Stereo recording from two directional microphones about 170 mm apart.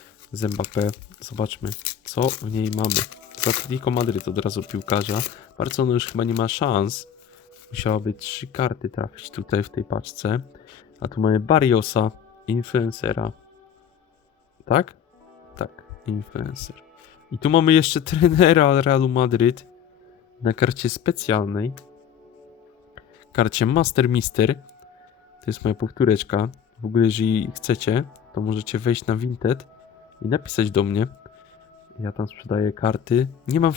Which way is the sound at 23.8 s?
30° left (ahead or behind).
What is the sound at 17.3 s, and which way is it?
Speech, 30° left (ahead or behind).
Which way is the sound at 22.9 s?
35° left (ahead or behind).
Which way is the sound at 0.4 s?
30° left (ahead or behind).